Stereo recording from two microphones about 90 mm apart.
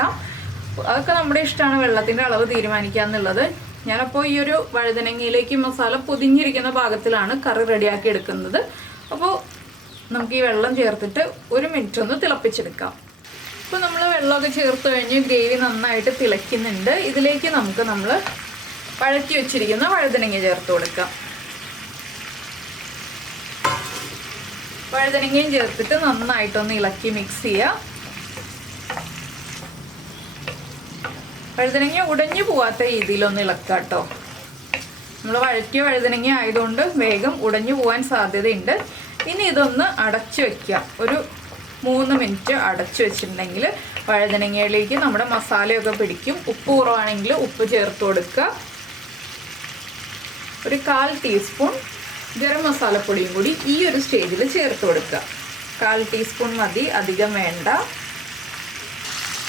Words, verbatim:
അതൊക്കെ നമ്മുടെ ഇഷ്ടമാണ് വെള്ളത്തിൻ്റെ അളവ് തീരുമാനിക്കുക എന്നുള്ളത്. ഞാനപ്പോൾ ഈ ഒരു വഴുതനങ്ങയിലേക്ക് മസാല പൊതിഞ്ഞിരിക്കുന്ന പാകത്തിലാണ് കറി റെഡിയാക്കി എടുക്കുന്നത്. അപ്പോൾ നമുക്ക് ഈ വെള്ളം ചേർത്തിട്ട് ഒരു മിനിറ്റ് ഒന്ന് തിളപ്പിച്ചെടുക്കാം. ഇപ്പോൾ നമ്മൾ വെള്ളമൊക്കെ ചേർത്ത് കഴിഞ്ഞ് ഗ്രേവി നന്നായിട്ട് തിളയ്ക്കുന്നുണ്ട്. ഇതിലേക്ക് നമുക്ക് നമ്മൾ വഴറ്റി വെച്ചിരിക്കുന്ന വഴുതനങ്ങ ചേർത്ത് കൊടുക്കാം. വഴുതനങ്ങയും ചേർത്തിട്ട് നന്നായിട്ടൊന്ന് ഇളക്കി മിക്സ് ചെയ്യുക. വഴുതനങ്ങ ഉടഞ്ഞു പോവാത്ത രീതിയിലൊന്ന് ഇളക്കുക കേട്ടോ. നമ്മൾ വഴറ്റിയ വഴുതനങ്ങ ആയതുകൊണ്ട് വേഗം ഉടഞ്ഞു പോകാൻ സാധ്യതയുണ്ട്. ഇനി ഇതൊന്ന് അടച്ചു വയ്ക്കുക. ഒരു മൂന്ന് മിനിറ്റ് അടച്ചു വെച്ചിട്ടുണ്ടെങ്കിൽ വഴുതനങ്ങയിലേക്ക് നമ്മുടെ മസാലയൊക്കെ പിടിക്കും. ഉപ്പ് കുറവാണെങ്കിൽ ഉപ്പ് ചേർത്ത് കൊടുക്കുക. ഒരു കാൽ ടീസ്പൂൺ ഗരം മസാലപ്പൊടിയും കൂടി ഈ ഒരു സ്റ്റേജിൽ ചേർത്ത് കൊടുക്കുക. കാൽ ടീസ്പൂൺ മതി, അധികം വേണ്ട.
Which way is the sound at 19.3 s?
20° right (ahead or behind).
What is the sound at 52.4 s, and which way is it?
Speech, 35° right (ahead or behind).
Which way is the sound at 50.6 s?
35° right (ahead or behind).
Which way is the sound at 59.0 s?
Centre (ahead or behind).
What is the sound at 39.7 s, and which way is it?
Speech, 30° right (ahead or behind).